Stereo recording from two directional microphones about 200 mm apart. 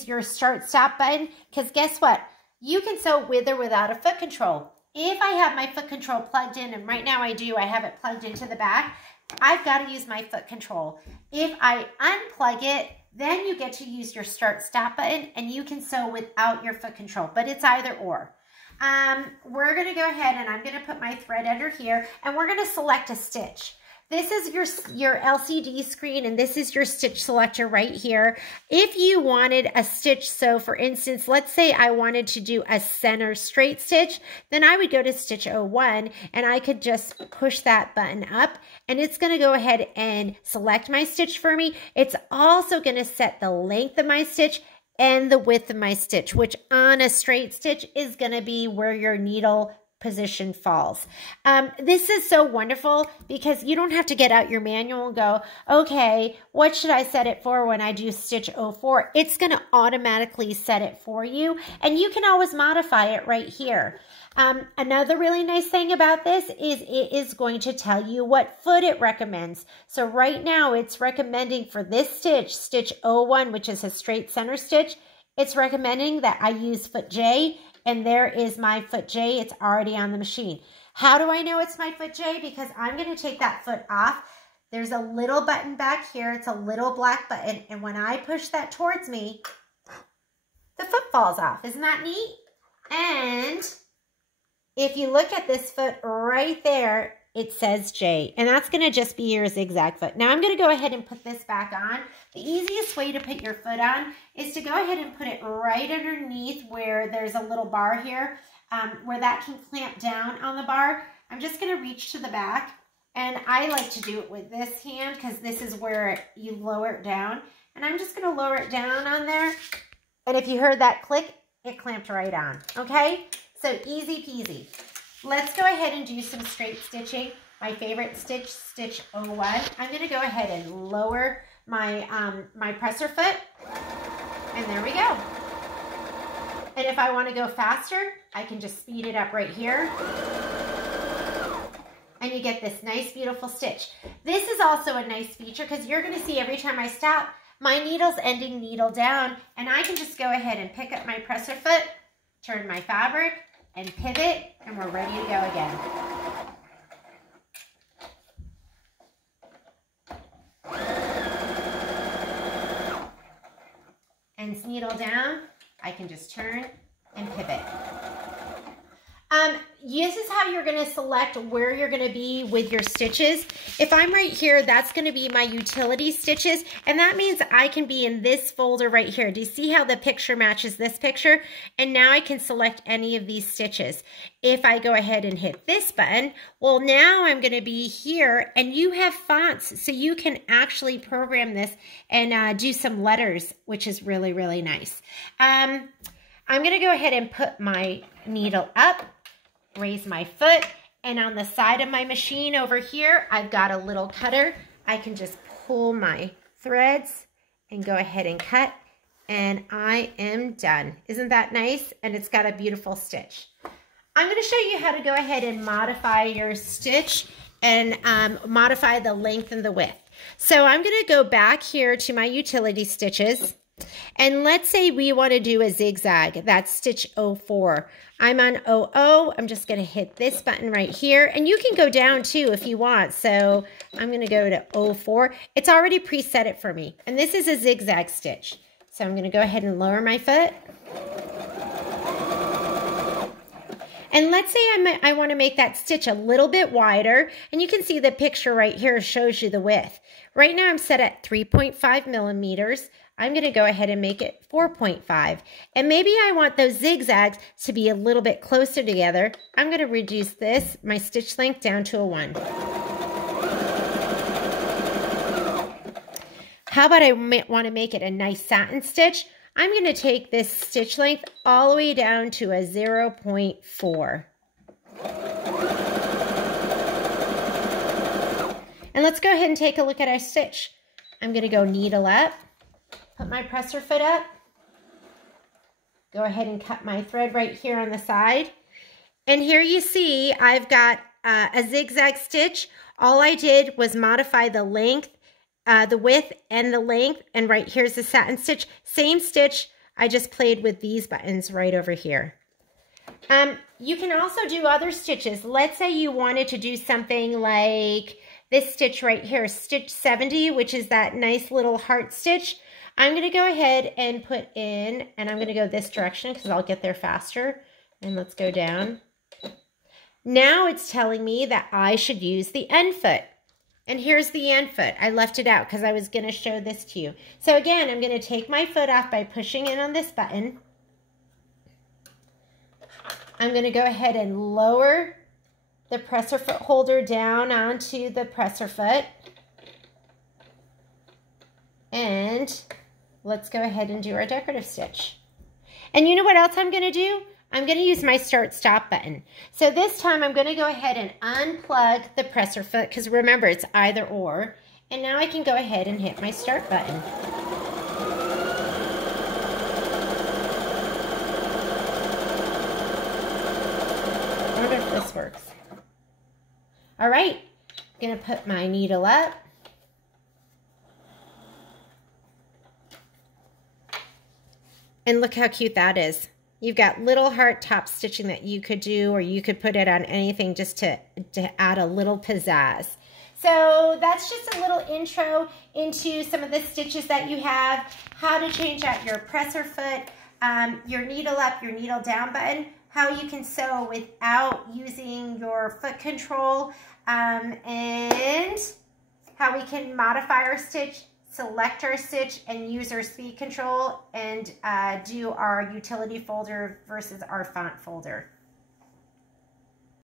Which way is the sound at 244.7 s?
55° left (ahead or behind).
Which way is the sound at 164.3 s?
5° left (ahead or behind).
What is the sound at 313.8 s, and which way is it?
A woman's voice, 40° left (ahead or behind).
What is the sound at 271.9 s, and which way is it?
Speech, 50° left (ahead or behind).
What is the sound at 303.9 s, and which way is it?
A woman's voice, 30° left (ahead or behind).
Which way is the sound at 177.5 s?
60° left (ahead or behind).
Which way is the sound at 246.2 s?
50° left (ahead or behind).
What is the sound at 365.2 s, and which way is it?
Speech, 45° left (ahead or behind).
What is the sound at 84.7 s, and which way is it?
A woman's voice, 15° right (ahead or behind).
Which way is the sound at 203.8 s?
20° right (ahead or behind).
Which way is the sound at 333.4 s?
45° left (ahead or behind).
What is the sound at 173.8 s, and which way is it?
A woman's voice, 50° left (ahead or behind).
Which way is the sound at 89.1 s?
15° right (ahead or behind).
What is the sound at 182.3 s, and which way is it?
A woman's voice, 60° left (ahead or behind).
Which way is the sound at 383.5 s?
15° left (ahead or behind).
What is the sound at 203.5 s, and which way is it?
A woman's voice, 5° left (ahead or behind).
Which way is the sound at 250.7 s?
55° left (ahead or behind).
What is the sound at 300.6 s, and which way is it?
Speech, 55° left (ahead or behind).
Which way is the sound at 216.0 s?
25° left (ahead or behind).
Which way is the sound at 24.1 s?
15° left (ahead or behind).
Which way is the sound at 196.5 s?
40° left (ahead or behind).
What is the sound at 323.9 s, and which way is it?
A woman's voice, 65° left (ahead or behind).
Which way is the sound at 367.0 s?
35° left (ahead or behind).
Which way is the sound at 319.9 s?
45° left (ahead or behind).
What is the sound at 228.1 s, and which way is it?
A woman's voice, 50° left (ahead or behind).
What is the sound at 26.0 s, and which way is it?
A woman's voice, 45° left (ahead or behind).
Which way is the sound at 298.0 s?
55° left (ahead or behind).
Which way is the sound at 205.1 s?
50° right (ahead or behind).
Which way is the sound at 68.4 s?
25° left (ahead or behind).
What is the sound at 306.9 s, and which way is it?
A woman's voice, 40° left (ahead or behind).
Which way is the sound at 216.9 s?
55° left (ahead or behind).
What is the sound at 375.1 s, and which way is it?
A woman's voice, 55° left (ahead or behind).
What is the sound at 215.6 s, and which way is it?
A woman's voice, 10° left (ahead or behind).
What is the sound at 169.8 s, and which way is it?
A woman's voice, 5° left (ahead or behind).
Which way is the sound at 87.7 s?
Centre (ahead or behind).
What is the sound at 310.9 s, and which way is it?
A woman's voice, 55° left (ahead or behind).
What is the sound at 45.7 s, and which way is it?
A woman's voice, 50° left (ahead or behind).